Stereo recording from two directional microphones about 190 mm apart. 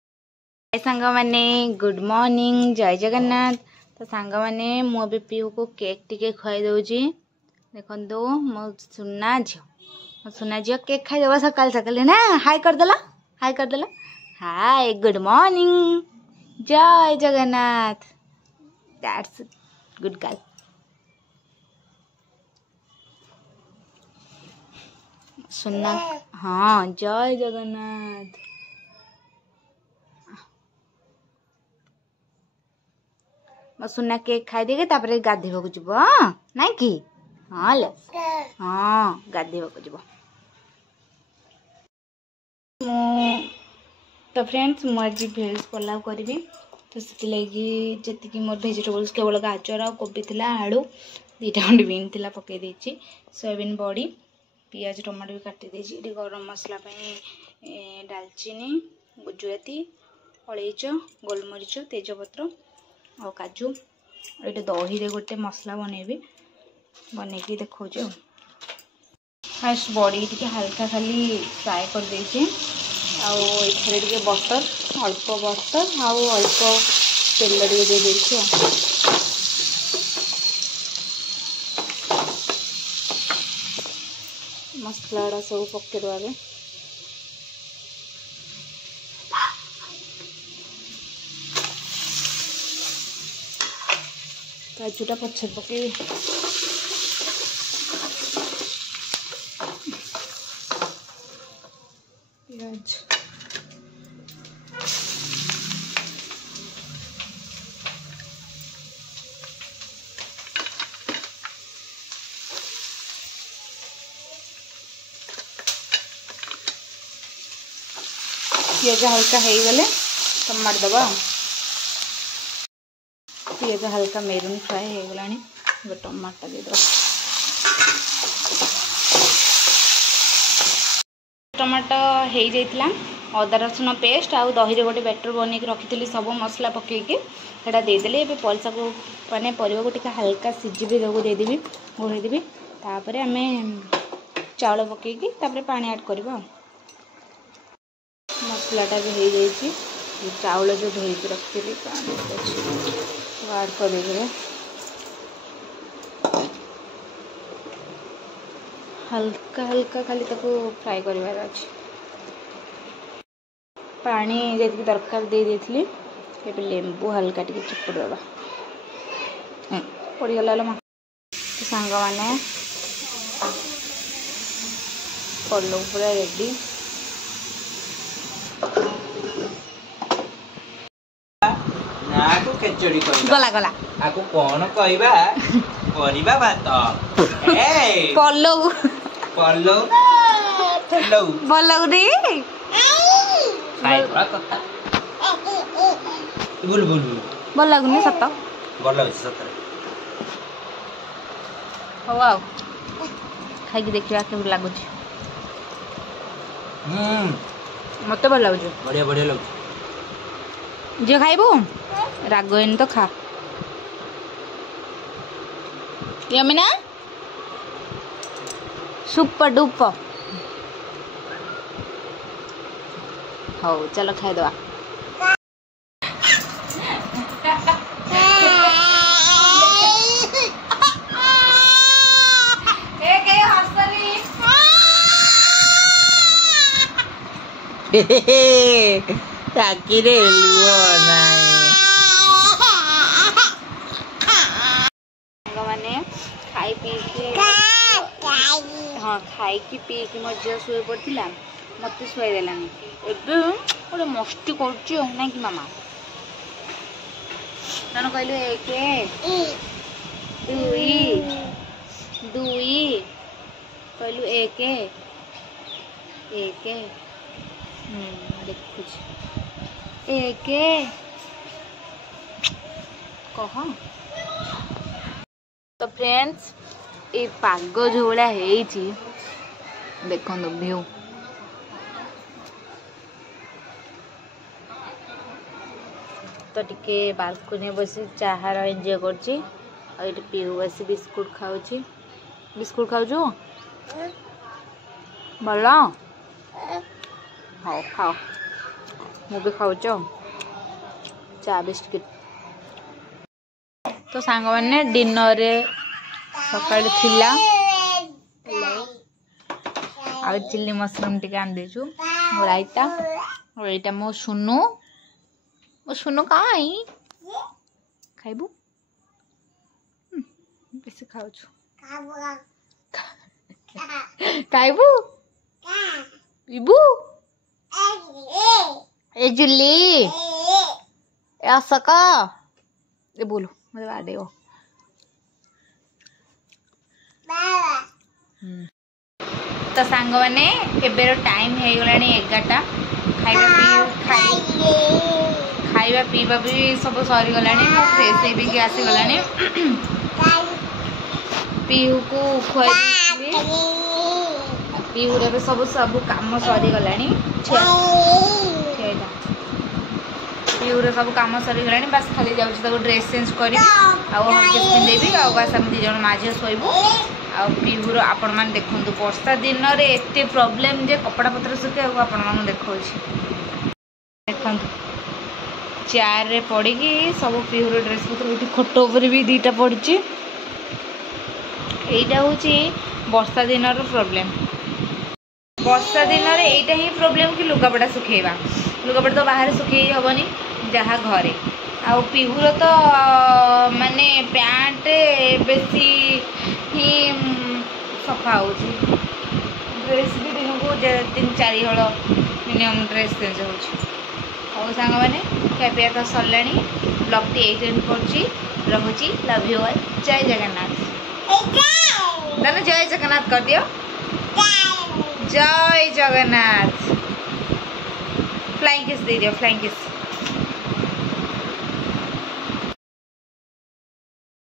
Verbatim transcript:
सांग माने good morning जय जगन्नाथ। तो सांग माने मु अभी पीहू को केक टिके खुआई दौची। देखो मो सुना झी मो सुना झी केक खाई देव सकाल सकाल ना। हाय करदेला हाय करदेला हाय गुड मॉर्निंग जय जगन्नाथ। That's good girl. सुना हाँ जय जगन्नाथ। मो सुना केक खाई देके तापर गाधेबा को जीव ना कि हाँ ले हाँ गाधेबा को जीव। तो फ्रेंड्स मु आज भेज पुलाव करी। तो से लगी जी मोर भेजिटेबल्स केवल गाजर और कोबी थी आलू दीटा खंड बीन थी पकई देछि सोयाबीन बड़ी पियाज टमाटो भी काटी देछि। गरम मसला डालचीनी गुजराती अलैच गोलमरीच तेजपत्र और काजू ये दही रे गोटे मसला बनैबी बनैकी देखो। फास्ट बड़ी टी हल्का खाली फ्राए कर देछि आउ बटर अल्प बटर आउ अल्प तेल टे दे देछि। मसला गुड़ा सब पकईदे काजूटा पछे पकई प्याज पियाज हल्का हो गले टमाटर दबा। पियाज हल्का मेरून फ्राए हो गलानी टमाटर दे दो। टमाटर हो जाइतिला अदा रसुन पेस्ट आउ दही रे गोटे बैटर बन के रखी सब मसला पकईकी सेटा देदेली। ए पलसा को माने परिवा को टिके हल्का सिझी भी देदेवी घोड़े देवी तापर आमे चावल पकईकी तापर पानी ऐड करबा। मसलाटा भी हो जाइए चावल जो धोई रखी ऐड कर देंगे। हल्का हल्का खाली ताको फ्राए करिवार अछि। पानी जैसे दरकार दे देथिली ए लेंबू हल्का टिके चिपुड़ देबा पड़ी गला लो। सांग माने पल्लो पूरा रेडी। गला गला आको कोन कहबा परिबा बात ए पल्लो पल्लो ना पल्लो पल्लो रे खाइ थोड़ा कथा बोल बोल बोल लागुनी सत बोल लागु सत रे हो आओ खाइ के देखिबा के लागु छी। हम मते भल लागु बढ़िया बढ़िया लागु जे खाइबो रागोइन तो खा यमिना सुपर डुपर। हो चलो खाइदवा चाकिरे मैंने खाई पी हाँ खाई पी कि मो झील शुए पड़ा मत शुईदेलानी गोटे मस्ती कर कि मामा तेन कहलु एक दुई दुई कहलु एक एक देखु एक कह तो फ्रेंड्स ये पाग जो भाया देखो व्यू तो टिके बालकनी बसी चाहार एंजॉय करछि और ये पीहू बसी बिस्कुट खाऊछि बिस्कुट खाऊछु भला हाँ खाओ मु भी खाऊच चा बिस्किट तो सांग मैंने डिनर रे सकाळ थिला आ चिल्ली मशरूम टिके आन देछु रायता और एटा मो सुनु मो सुनु काई खाइबू बेसी खाऊछु खाइबू पीबू ए जुली ए असका ए बोलो मत बाडे हो तो सांग मैंने एबेर टाइम हो गलानी एगारटा खाइबा खाइबा पीवा भी सब सरी गलानी फ्रेश भी आसी गलानी पीहू को खुआई पीहू रे सब सब काम सरी गलानी पीहू रे सब काम सरी गलानी बस खाली जाऊँ ड्रेस चेंज करी पिंधेबी आ बस आम दी जन माझे शोबू आ पीहूर आपण मैंने देखु वर्षा दिन में एत प्रोब्लेम जे कपड़ा पत्र सुखे आपण मान देखा देखु चेयर रे पड़ी सब पीहूर ड्रेस पत्र ये खटो पर भी दीटा पड़ी यहीटा हूँ वर्षा दिन प्रोब्लेम वर्षा दिन में यहीटा ही प्रोब्लेम कि लुगापटा सुखेवा लुगापटा तो बाहर सुखे हेबनी जहाँ घरे आ पीहूर तो माने पैंट बेसी ही सफा हो ड्रेस भी दिन को तीन चार हल मिनिमम ड्रेस चेंज हो सांग मैंने क्या पिया तो सरला blog T eight करुँची रखुची love you all जय जगन्नाथ दादा जय जगन्नाथ कर दियो जय जगन्नाथ फ्लाइंग किस दे दियो फ्लाइंग किस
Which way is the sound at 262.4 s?
30° left (ahead or behind).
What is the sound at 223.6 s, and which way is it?
Speech, 20° left (ahead or behind).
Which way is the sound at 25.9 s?
10° right (ahead or behind).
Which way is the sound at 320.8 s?
30° left (ahead or behind).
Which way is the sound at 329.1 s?
20° left (ahead or behind).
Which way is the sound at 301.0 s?
15° left (ahead or behind).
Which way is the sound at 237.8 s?
10° right (ahead or behind).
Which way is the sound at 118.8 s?
Centre (ahead or behind).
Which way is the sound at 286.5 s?
10° left (ahead or behind).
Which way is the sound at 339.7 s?
5° right (ahead or behind).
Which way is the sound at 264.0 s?
20° left (ahead or behind).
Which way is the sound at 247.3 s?
10° right (ahead or behind).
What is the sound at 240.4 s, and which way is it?
Baby cry, 15° right (ahead or behind).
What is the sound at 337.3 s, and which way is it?
Babbling, 5° right (ahead or behind).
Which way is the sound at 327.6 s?
20° right (ahead or behind).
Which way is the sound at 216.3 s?
30° left (ahead or behind).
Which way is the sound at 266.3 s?
25° left (ahead or behind).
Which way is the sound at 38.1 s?
5° right (ahead or behind).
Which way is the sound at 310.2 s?
15° left (ahead or behind).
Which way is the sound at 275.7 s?
20° left (ahead or behind).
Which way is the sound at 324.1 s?
30° left (ahead or behind).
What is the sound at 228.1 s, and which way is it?
Baby cry, 30° right (ahead or behind).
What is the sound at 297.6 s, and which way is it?
A woman's voice, 10° left (ahead or behind).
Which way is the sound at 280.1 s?
5° left (ahead or behind).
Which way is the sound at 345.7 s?
10° right (ahead or behind).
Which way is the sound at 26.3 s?
10° left (ahead or behind).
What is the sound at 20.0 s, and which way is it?
Speech, 35° left (ahead or behind).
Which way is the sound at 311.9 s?
40° left (ahead or behind).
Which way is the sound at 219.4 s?
20° left (ahead or behind).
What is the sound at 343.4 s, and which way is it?
Train, 15° left (ahead or behind).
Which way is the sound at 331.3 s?
20° left (ahead or behind).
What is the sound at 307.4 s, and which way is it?
Child singing, 40° left (ahead or behind).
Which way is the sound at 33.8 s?
10° left (ahead or behind).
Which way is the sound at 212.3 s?
55° left (ahead or behind).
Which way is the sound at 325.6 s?
20° right (ahead or behind).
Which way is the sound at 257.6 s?
Centre (ahead or behind).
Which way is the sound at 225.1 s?
10° left (ahead or behind).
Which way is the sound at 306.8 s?
45° left (ahead or behind).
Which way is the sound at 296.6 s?
5° right (ahead or behind).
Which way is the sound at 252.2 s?
5° left (ahead or behind).